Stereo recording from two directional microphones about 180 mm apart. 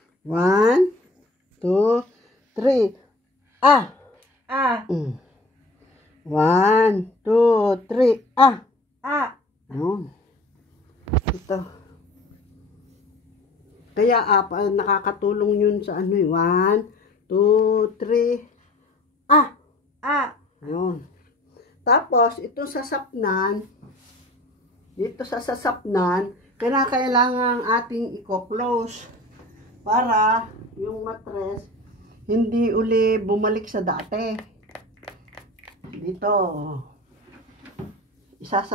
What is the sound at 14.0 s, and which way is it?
Speech, 60° left (ahead or behind).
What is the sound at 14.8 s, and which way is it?
Speech, 45° left (ahead or behind).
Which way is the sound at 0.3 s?
15° right (ahead or behind).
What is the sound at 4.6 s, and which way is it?
A woman's voice, centre (ahead or behind).